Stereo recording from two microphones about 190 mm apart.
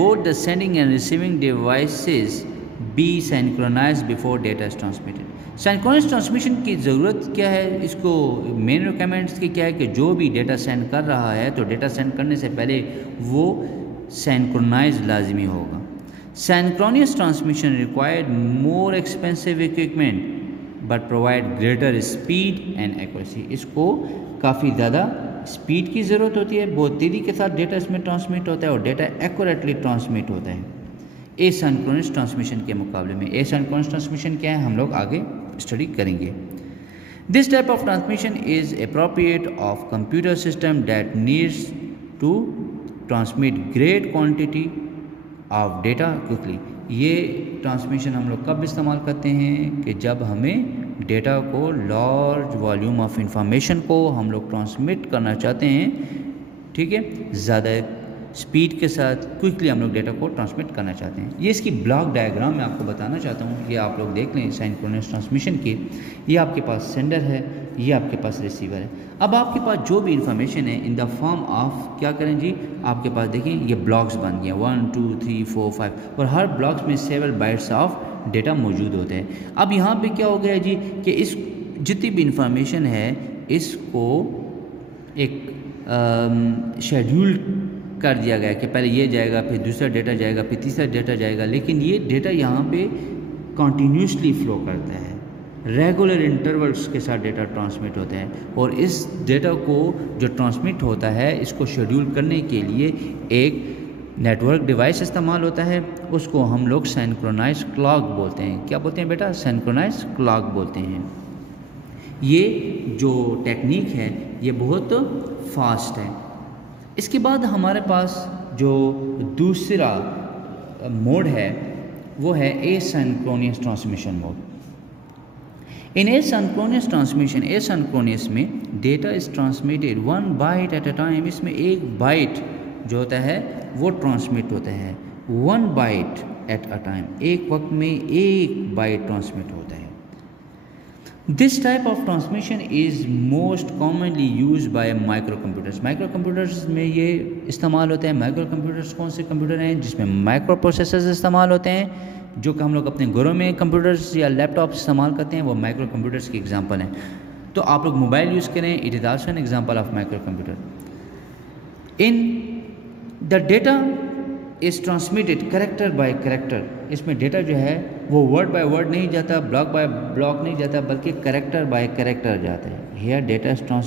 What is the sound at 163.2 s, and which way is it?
A man's voice, 60° right (ahead or behind).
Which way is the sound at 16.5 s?
60° right (ahead or behind).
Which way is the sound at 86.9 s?
50° right (ahead or behind).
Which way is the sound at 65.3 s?
45° right (ahead or behind).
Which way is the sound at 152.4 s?
50° right (ahead or behind).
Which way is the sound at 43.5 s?
55° right (ahead or behind).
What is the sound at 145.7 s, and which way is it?
A man's voice, 50° right (ahead or behind).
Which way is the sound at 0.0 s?
60° right (ahead or behind).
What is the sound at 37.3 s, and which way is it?
A man's voice, 55° right (ahead or behind).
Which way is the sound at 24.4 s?
40° right (ahead or behind).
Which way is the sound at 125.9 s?
45° right (ahead or behind).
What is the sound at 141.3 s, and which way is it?
A man's voice, 55° right (ahead or behind).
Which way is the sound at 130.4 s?
60° right (ahead or behind).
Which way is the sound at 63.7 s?
55° right (ahead or behind).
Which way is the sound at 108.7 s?
55° right (ahead or behind).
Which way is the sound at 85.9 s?
50° right (ahead or behind).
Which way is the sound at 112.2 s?
55° right (ahead or behind).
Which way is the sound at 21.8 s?
55° right (ahead or behind).